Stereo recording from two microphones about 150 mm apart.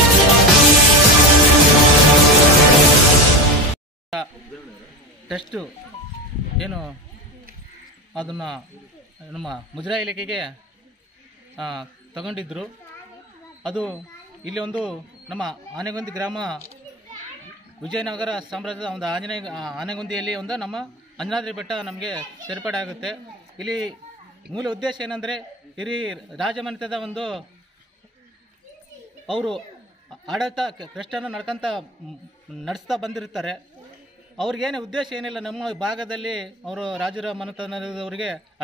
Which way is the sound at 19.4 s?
Centre (ahead or behind).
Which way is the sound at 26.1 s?
5° right (ahead or behind).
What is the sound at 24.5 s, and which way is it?
A man's voice, 30° right (ahead or behind).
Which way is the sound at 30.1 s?
Centre (ahead or behind).